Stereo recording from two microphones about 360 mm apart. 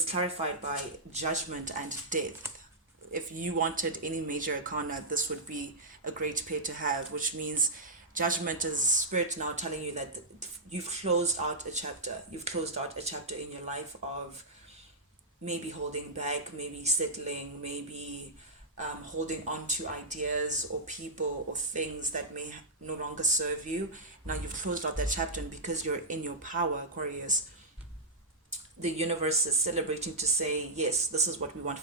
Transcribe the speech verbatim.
clarified by judgment and death. If you wanted any major arcana, this would be a great pair to have, which means judgment is spirit now telling you that you've closed out a chapter. You've closed out a chapter in your life of maybe holding back, maybe settling, maybe um, holding on to ideas or people or things that may no longer serve you. Now you've closed out that chapter, and because you're in your power, Aquarius, the universe is celebrating to say, yes, this is what we want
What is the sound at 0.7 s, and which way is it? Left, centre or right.
Speech, centre.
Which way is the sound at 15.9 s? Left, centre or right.
Centre.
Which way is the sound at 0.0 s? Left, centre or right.
Centre.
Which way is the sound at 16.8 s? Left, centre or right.
Centre.